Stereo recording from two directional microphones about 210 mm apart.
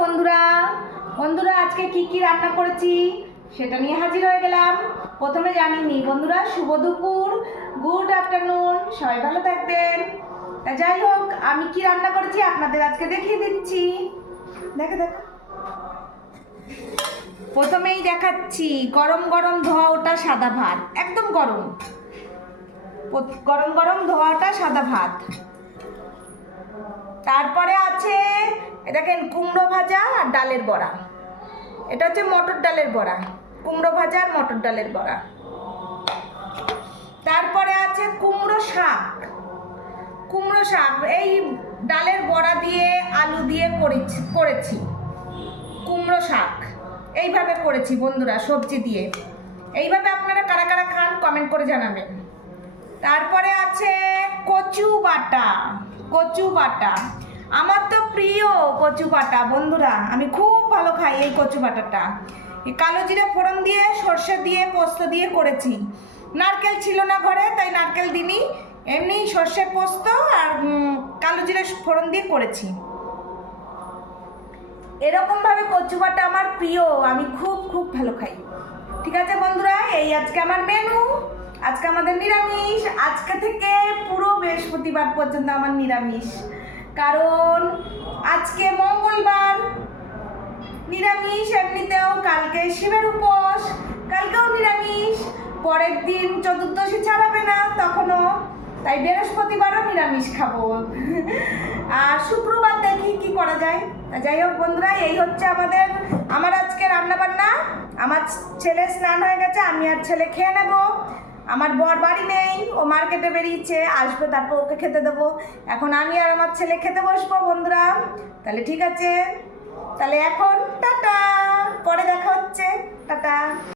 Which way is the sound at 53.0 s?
50° right (ahead or behind).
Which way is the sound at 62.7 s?
55° right (ahead or behind).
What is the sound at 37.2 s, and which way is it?
A woman's voice, 60° right (ahead or behind).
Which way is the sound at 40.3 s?
50° right (ahead or behind).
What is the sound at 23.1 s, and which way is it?
A woman's voice, 45° right (ahead or behind).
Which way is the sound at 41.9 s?
50° right (ahead or behind).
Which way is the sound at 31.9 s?
50° right (ahead or behind).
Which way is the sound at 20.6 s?
40° right (ahead or behind).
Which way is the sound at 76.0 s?
10° right (ahead or behind).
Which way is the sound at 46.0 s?
50° right (ahead or behind).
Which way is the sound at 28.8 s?
55° right (ahead or behind).